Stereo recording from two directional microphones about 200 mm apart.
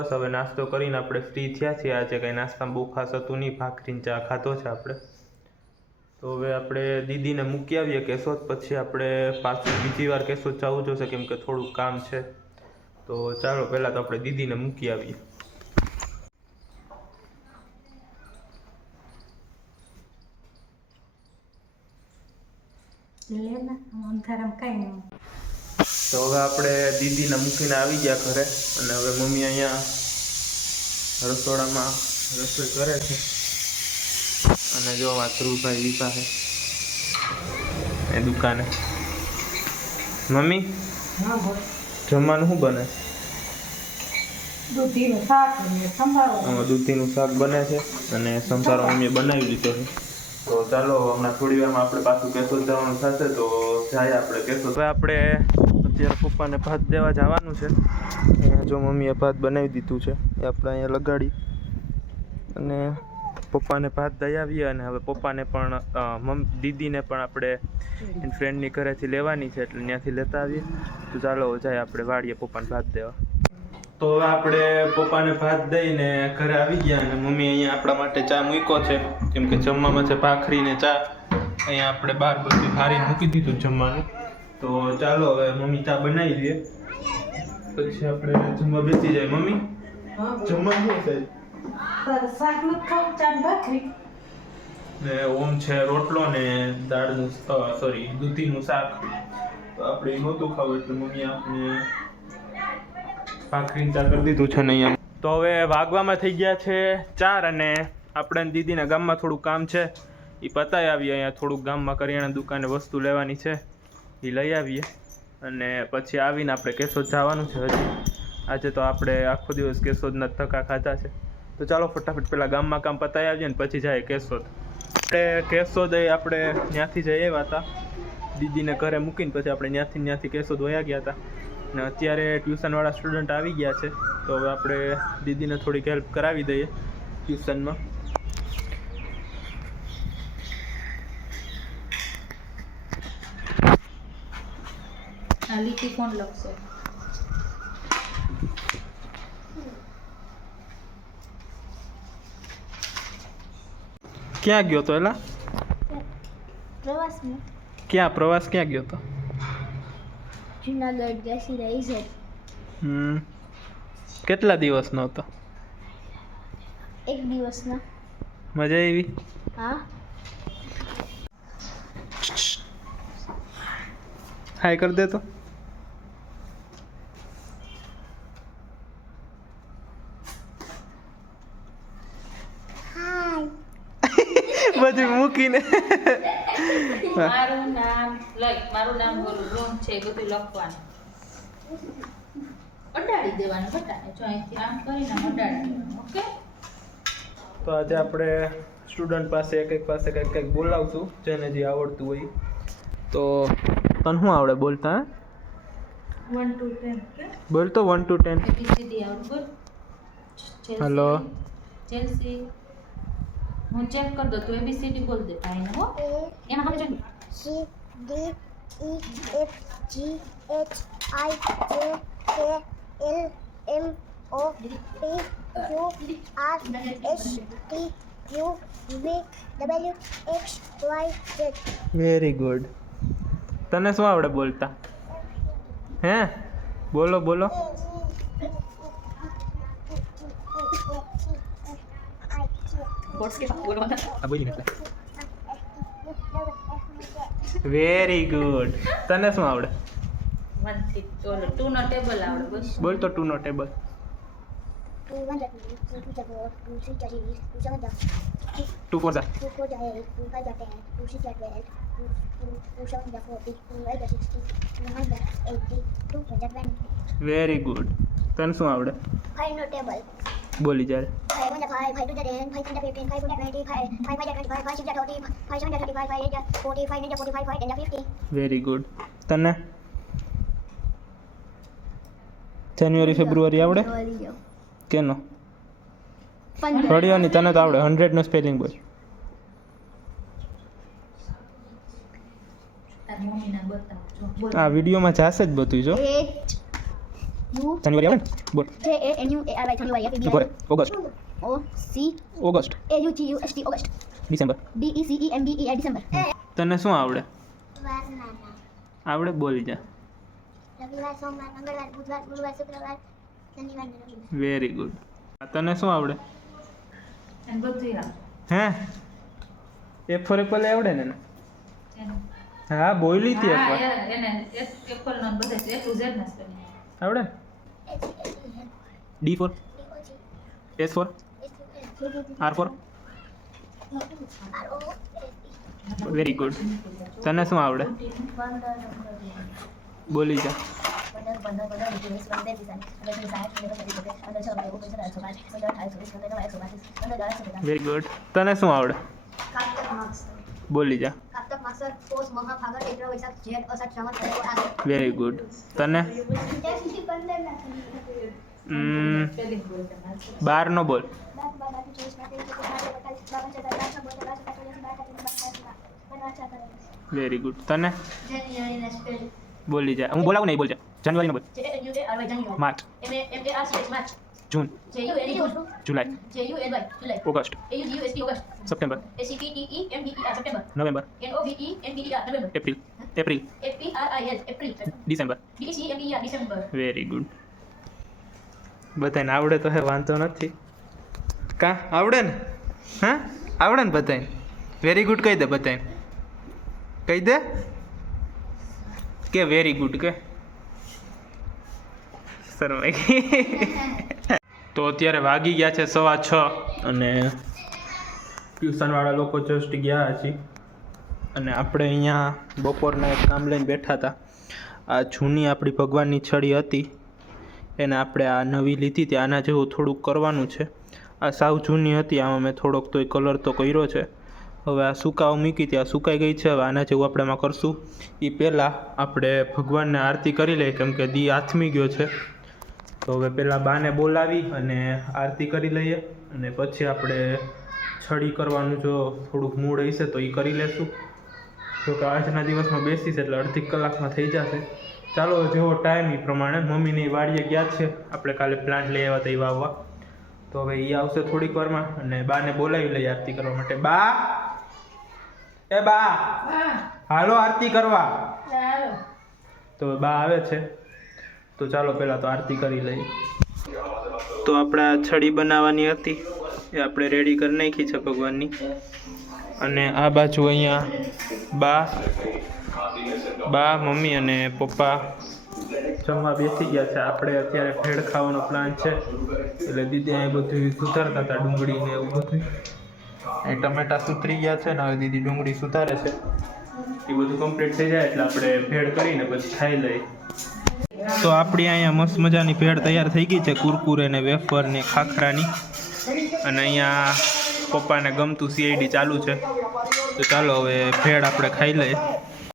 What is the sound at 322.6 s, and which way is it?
Speech, 10° left (ahead or behind).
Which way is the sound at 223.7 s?
5° left (ahead or behind).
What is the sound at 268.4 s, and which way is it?
Speech, 10° right (ahead or behind).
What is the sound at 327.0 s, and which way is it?
Speech, 10° left (ahead or behind).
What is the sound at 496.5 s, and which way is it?
A man's voice, 5° left (ahead or behind).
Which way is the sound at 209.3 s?
30° left (ahead or behind).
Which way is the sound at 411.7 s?
5° left (ahead or behind).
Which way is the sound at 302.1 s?
20° right (ahead or behind).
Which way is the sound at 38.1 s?
5° left (ahead or behind).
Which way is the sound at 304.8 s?
5° left (ahead or behind).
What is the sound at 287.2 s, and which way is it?
A man's voice, 15° right (ahead or behind).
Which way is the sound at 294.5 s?
15° right (ahead or behind).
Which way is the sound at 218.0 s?
Centre (ahead or behind).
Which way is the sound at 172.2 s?
Centre (ahead or behind).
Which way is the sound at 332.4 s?
Centre (ahead or behind).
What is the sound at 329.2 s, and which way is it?
A child's voice, centre (ahead or behind).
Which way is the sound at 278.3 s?
15° right (ahead or behind).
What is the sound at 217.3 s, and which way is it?
Speech, 15° left (ahead or behind).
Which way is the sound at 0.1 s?
10° right (ahead or behind).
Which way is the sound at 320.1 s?
10° left (ahead or behind).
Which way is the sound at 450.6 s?
10° left (ahead or behind).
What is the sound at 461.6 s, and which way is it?
Speech, 5° left (ahead or behind).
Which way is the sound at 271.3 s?
25° left (ahead or behind).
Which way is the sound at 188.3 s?
30° left (ahead or behind).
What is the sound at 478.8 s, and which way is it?
A man's voice, 10° left (ahead or behind).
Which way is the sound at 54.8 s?
Centre (ahead or behind).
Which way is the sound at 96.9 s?
Centre (ahead or behind).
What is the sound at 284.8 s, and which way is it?
Speech, 15° right (ahead or behind).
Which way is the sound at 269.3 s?
5° left (ahead or behind).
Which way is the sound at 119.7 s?
10° left (ahead or behind).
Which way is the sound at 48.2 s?
Centre (ahead or behind).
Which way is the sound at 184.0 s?
Centre (ahead or behind).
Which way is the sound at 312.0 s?
Centre (ahead or behind).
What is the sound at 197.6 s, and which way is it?
A man's voice, 10° left (ahead or behind).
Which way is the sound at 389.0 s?
5° right (ahead or behind).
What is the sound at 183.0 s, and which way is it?
Bathtub, 5° left (ahead or behind).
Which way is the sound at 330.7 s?
Centre (ahead or behind).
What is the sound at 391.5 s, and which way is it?
A man's voice, 10° right (ahead or behind).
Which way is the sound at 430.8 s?
Centre (ahead or behind).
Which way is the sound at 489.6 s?
5° left (ahead or behind).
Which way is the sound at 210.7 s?
5° right (ahead or behind).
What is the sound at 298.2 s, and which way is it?
Speech, 25° left (ahead or behind).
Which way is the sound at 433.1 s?
5° right (ahead or behind).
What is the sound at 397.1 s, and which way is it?
Speech, centre (ahead or behind).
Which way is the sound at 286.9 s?
10° right (ahead or behind).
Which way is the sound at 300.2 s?
15° right (ahead or behind).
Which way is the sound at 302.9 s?
5° left (ahead or behind).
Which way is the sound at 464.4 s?
5° left (ahead or behind).